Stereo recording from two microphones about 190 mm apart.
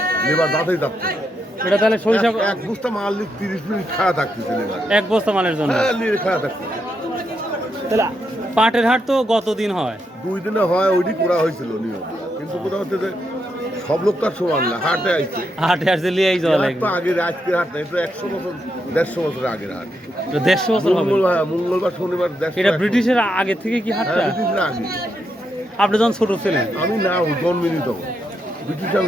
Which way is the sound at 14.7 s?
5° left (ahead or behind).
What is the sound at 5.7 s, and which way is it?
A man's voice, 5° left (ahead or behind).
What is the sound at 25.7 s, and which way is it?
Speech, 5° left (ahead or behind).